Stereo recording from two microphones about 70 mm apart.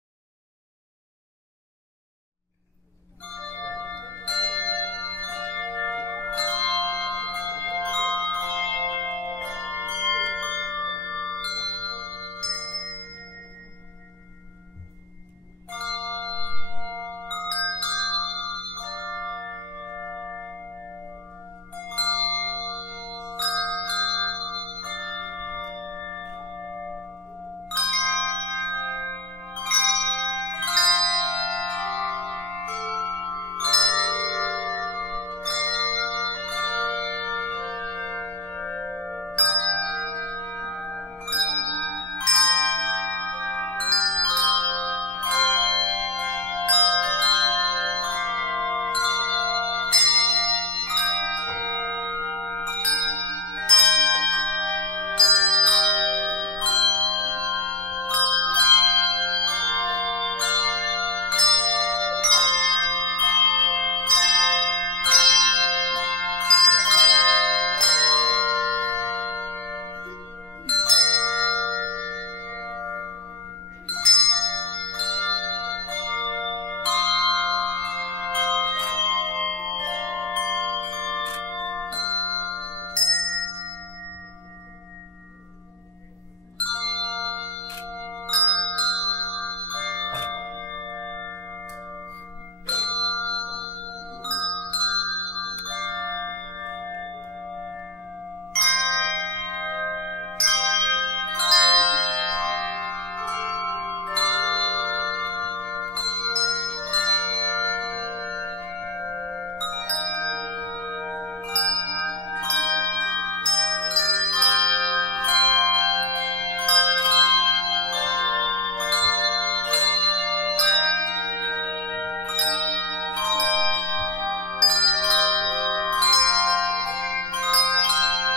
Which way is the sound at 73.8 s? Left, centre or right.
Centre.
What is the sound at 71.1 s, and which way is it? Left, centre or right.
Bell, left.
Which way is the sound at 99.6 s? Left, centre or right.
Centre.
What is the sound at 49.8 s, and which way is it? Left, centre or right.
Bell, centre.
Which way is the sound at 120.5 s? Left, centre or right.
Centre.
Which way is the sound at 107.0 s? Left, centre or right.
Centre.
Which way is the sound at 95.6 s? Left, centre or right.
Centre.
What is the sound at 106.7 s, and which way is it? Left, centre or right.
Bell, centre.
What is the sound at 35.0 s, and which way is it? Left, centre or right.
Bell, centre.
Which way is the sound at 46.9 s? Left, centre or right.
Centre.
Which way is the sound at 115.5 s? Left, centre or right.
Centre.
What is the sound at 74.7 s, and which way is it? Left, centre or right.
Bell, centre.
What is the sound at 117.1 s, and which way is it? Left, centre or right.
Bell, centre.